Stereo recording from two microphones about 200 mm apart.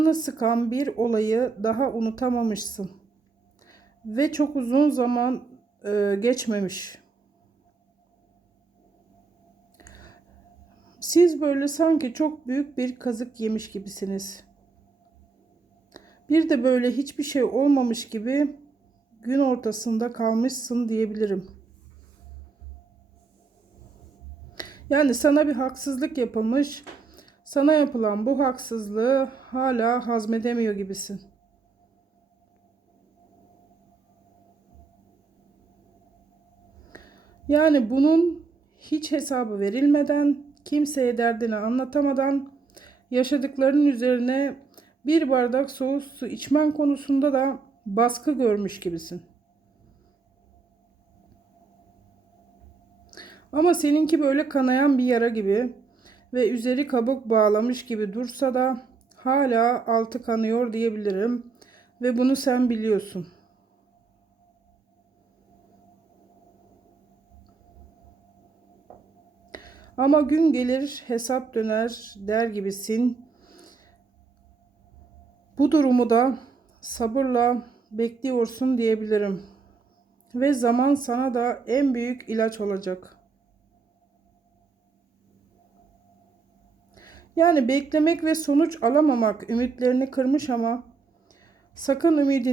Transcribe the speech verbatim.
Canını sıkan bir olayı daha unutamamışsın. Ve çok uzun zaman e, geçmemiş. Siz böyle sanki çok büyük bir kazık yemiş gibisiniz. Bir de böyle hiçbir şey olmamış gibi gün ortasında kalmışsın diyebilirim. Yani sana bir haksızlık yapılmış. Sana yapılan bu haksızlığı hala hazmedemiyor gibisin. Yani bunun hiç hesabı verilmeden, kimseye derdini anlatamadan, yaşadıklarının üzerine bir bardak soğuk su içmen konusunda da baskı görmüş gibisin. Ama seninki böyle kanayan bir yara gibi ve üzeri kabuk bağlamış gibi dursa da hala altı kanıyor diyebilirim ve bunu sen biliyorsun. Ama gün gelir hesap döner der gibisin. Bu durumu da sabırla bekliyorsun diyebilirim. Ve zaman sana da en büyük ilaç olacak. Yani beklemek ve sonuç alamamak ümitlerini kırmış ama sakın ümidini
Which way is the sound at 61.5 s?
20° left (ahead or behind).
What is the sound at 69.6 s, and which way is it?
A woman's voice, 20° left (ahead or behind).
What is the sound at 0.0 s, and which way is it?
Speech, 20° left (ahead or behind).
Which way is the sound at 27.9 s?
20° left (ahead or behind).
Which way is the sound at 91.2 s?
20° left (ahead or behind).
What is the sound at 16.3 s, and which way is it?
Speech, 20° left (ahead or behind).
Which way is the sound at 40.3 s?
20° left (ahead or behind).